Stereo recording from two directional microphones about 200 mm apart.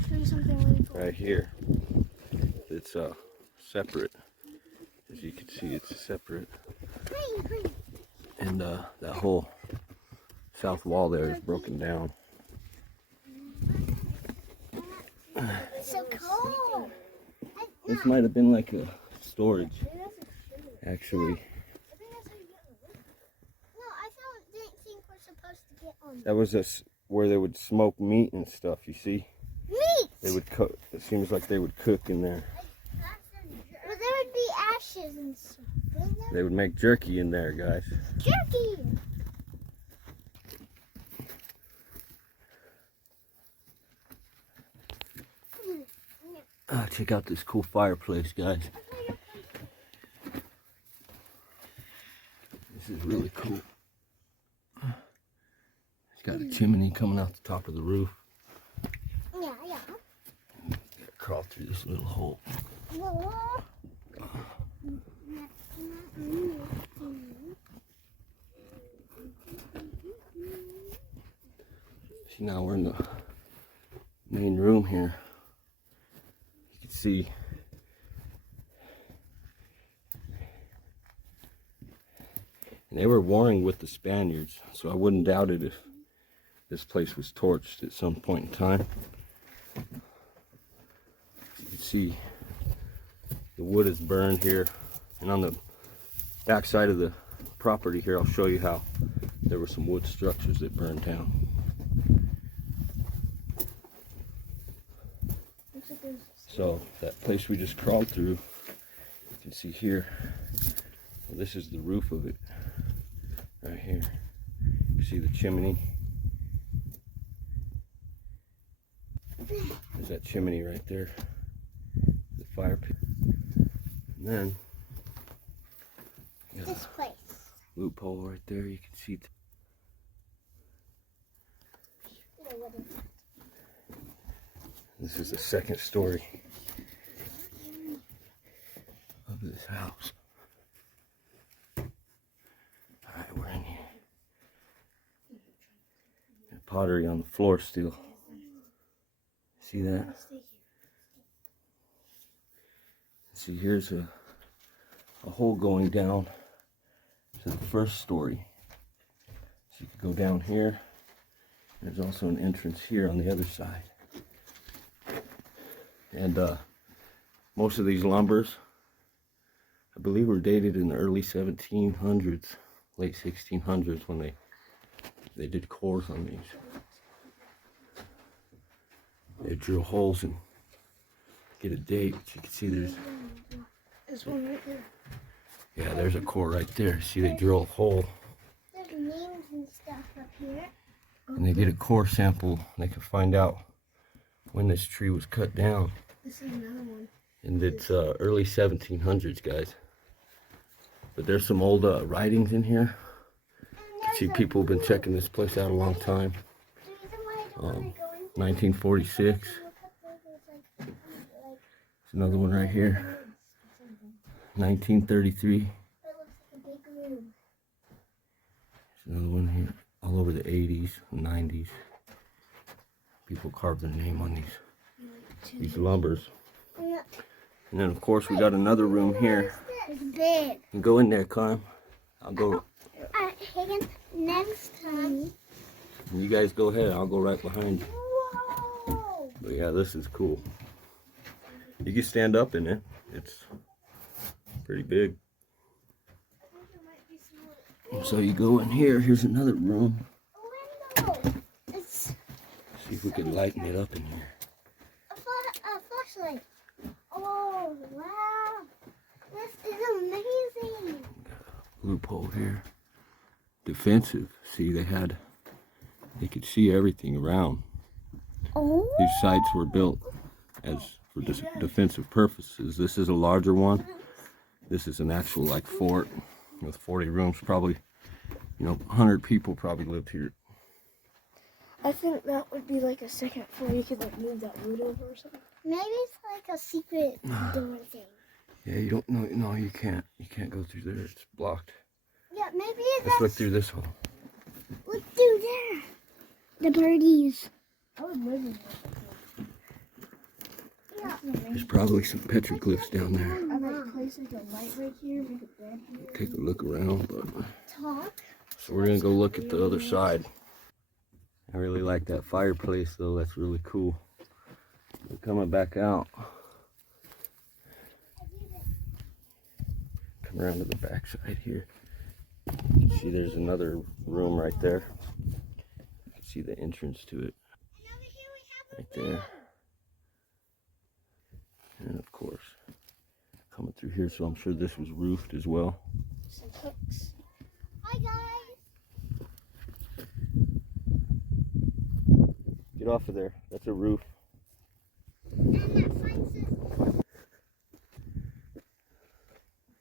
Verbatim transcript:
There's something really cool. Right here. It's uh separate. As you can see, it's separate. Green, green. And uh, that whole south wall there is broken down. It's so cool. This might have been like a storage, actually. No, I didn't think we're supposed to get on. That was a, where they would smoke meat and stuff. You see? Meat. They would cook. It seems like they would cook in there. Well, there would be ashes and stuff. They would make jerky in there, guys. Jerky. Oh, check out this cool fireplace, guys. This is really cool. It's got a chimney coming out the top of the roof. Yeah, yeah. Gotta crawl through this little hole. See, now we're in the main room here. See, and they were warring with the Spaniards, so I wouldn't doubt it if this place was torched at some point in time. You can see the wood is burned here, and on the back side of the property here, I'll show you how there were some wood structures that burned down. So that place we just crawled through, you can see here, well, this is the roof of it, right here. You can see the chimney. There's that chimney right there, the fire pit. And then, this place. Loophole right there, you can see. This is the second story of this house. Alright, we're in here. There's pottery on the floor still. See that? See, here's a, a hole going down to the first story. So you can go down here. There's also an entrance here on the other side. And uh, most of these lumbers, I believe, were dated in the early seventeen hundreds, late sixteen hundreds, when they they did cores on these. They drill holes and get a date. You can see there's there's one right there. Yeah, there's a core right there. See, they drill a hole. There's names and stuff up here. And they get a core sample. And they can find out when this tree was cut down. This is another one. And it's uh, early seventeen hundreds, guys. But there's some old uh, writings in here. You can see people have been checking this place out a long time. Um, nineteen forty-six. There's another one right here. nineteen thirty-three. There's another one here. All over the eighties, nineties. People carved their name on these these lumbers. And then of course we got another room here. It's big. You go in there, climb. I'll go. Uh, Higgins, next time. You guys go ahead. I'll go right behind you. Whoa. But yeah, this is cool. You can stand up in it. It's pretty big. So you go in here. Here's another room. See if we can lighten it up in here. A, a flashlight. Oh wow! This is amazing. Loophole here. Defensive. See, they had. They could see everything around. Oh. These sites were built as for de defensive purposes. This is a larger one. This is an actual like fort with forty rooms. Probably, you know, one hundred people probably lived here. I think that would be like a second floor. You could like move that wood over or something. Maybe it's like a secret door thing. Yeah, you don't know. No, you can't. You can't go through there. It's blocked. Yeah, maybe it's. Let's look through this hole. Look through there. The birdies. I would live in there. Yeah. There's probably some petroglyphs down there. I might place like a light right here. We could bed here. Take a look around, but. Talk. So we're gonna go look at the other side. I really like that fireplace though. That's really cool. We're coming back out. Come around to the back side here. See, there's another room right there. You can see the entrance to it. Right there. And of course, coming through here, so I'm sure this was roofed as well. Some hooks. Hi guys. Get off of there. That's a roof.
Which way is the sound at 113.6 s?
10° right (ahead or behind).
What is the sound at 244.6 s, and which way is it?
Speech, centre (ahead or behind).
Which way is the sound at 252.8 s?
30° left (ahead or behind).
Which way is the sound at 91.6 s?
25° left (ahead or behind).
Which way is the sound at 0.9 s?
5° left (ahead or behind).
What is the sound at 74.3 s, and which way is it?
Speech, 15° left (ahead or behind).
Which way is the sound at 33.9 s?
10° right (ahead or behind).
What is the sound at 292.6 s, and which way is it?
Speech, 10° right (ahead or behind).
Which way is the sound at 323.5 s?
15° left (ahead or behind).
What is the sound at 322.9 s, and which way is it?
Speech, 40° left (ahead or behind).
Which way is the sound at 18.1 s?
30° left (ahead or behind).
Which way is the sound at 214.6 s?
10° right (ahead or behind).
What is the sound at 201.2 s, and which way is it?
Speech, 5° left (ahead or behind).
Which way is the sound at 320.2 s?
10° left (ahead or behind).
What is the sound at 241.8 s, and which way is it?
Speech, 10° left (ahead or behind).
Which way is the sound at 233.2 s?
Centre (ahead or behind).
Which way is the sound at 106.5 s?
30° left (ahead or behind).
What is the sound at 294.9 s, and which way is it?
A child's voice, 25° right (ahead or behind).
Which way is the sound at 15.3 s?
20° left (ahead or behind).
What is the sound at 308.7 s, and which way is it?
Speech, 25° left (ahead or behind).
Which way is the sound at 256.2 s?
20° right (ahead or behind).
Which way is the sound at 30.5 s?
15° left (ahead or behind).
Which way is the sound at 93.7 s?
15° left (ahead or behind).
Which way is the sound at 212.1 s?
15° right (ahead or behind).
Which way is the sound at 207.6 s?
5° left (ahead or behind).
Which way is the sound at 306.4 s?
20° left (ahead or behind).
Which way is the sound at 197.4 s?
10° right (ahead or behind).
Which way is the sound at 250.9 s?
45° right (ahead or behind).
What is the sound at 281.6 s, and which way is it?
Speech, 20° left (ahead or behind).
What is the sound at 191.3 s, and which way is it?
Speech, 5° right (ahead or behind).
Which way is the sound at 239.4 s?
20° left (ahead or behind).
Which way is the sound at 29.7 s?
5° right (ahead or behind).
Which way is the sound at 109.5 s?
25° left (ahead or behind).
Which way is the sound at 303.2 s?
5° left (ahead or behind).